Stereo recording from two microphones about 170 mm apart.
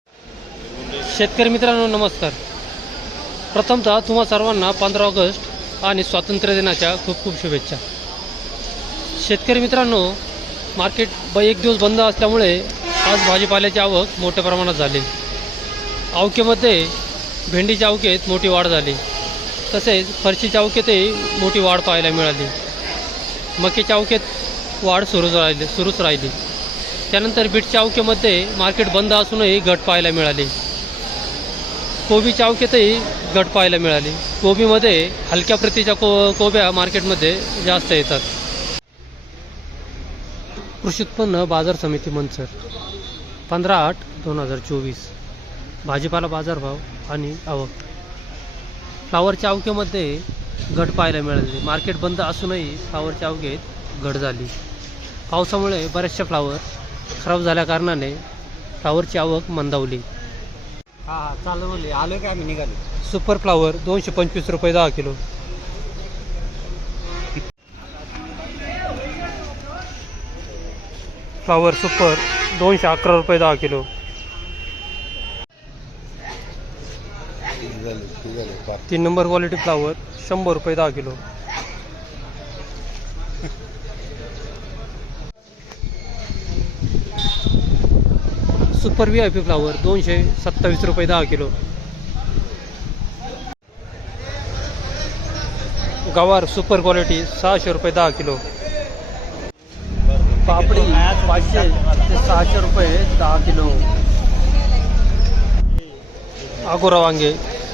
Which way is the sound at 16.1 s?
5° right (ahead or behind).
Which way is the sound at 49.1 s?
5° right (ahead or behind).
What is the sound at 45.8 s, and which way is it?
Speech, 5° right (ahead or behind).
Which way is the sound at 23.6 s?
Centre (ahead or behind).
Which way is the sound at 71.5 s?
Centre (ahead or behind).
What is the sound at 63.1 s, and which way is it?
Speech, centre (ahead or behind).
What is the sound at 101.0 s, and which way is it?
Speech, 10° left (ahead or behind).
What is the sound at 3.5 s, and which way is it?
Speech, 5° right (ahead or behind).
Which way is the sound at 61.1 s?
30° left (ahead or behind).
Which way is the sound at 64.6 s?
Centre (ahead or behind).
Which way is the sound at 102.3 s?
15° right (ahead or behind).